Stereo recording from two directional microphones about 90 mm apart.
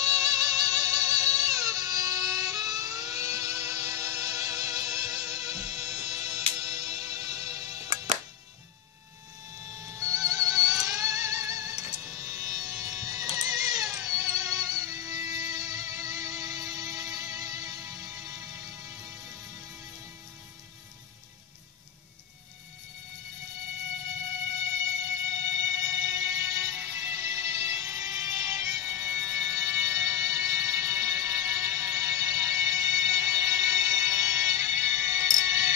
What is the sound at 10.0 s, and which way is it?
Music, 40° right (ahead or behind).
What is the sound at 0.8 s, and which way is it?
Music, 40° right (ahead or behind).